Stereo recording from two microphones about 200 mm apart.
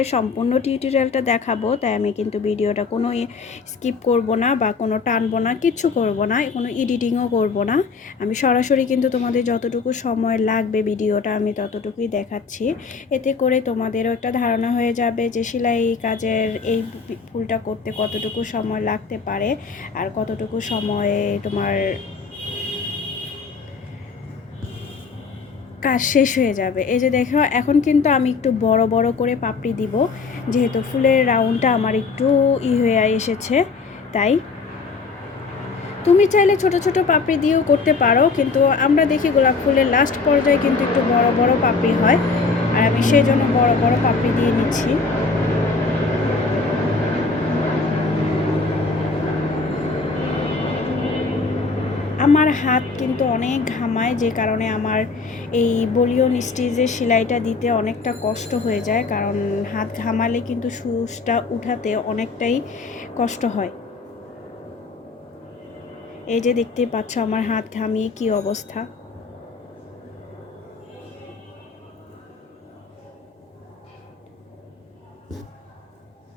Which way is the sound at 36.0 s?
35° left (ahead or behind).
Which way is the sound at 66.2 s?
40° left (ahead or behind).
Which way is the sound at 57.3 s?
35° left (ahead or behind).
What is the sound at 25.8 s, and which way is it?
A woman's voice, 40° left (ahead or behind).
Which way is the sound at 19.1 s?
45° left (ahead or behind).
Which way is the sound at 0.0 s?
30° left (ahead or behind).